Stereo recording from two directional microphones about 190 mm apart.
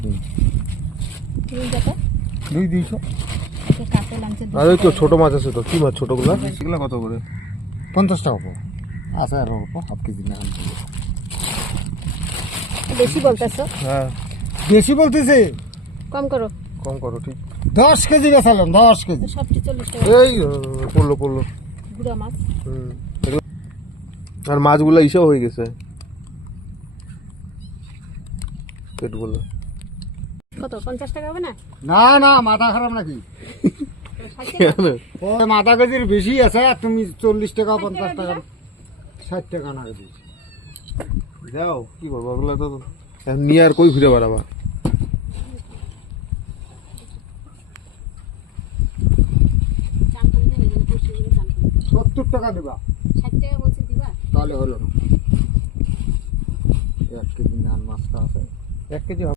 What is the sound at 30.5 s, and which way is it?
Speech, 5° left (ahead or behind).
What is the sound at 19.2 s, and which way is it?
Speech, 35° right (ahead or behind).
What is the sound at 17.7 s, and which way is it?
Speech, 45° left (ahead or behind).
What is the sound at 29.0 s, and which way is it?
Speech, 30° left (ahead or behind).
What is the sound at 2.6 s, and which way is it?
Speech, 10° left (ahead or behind).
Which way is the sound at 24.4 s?
25° left (ahead or behind).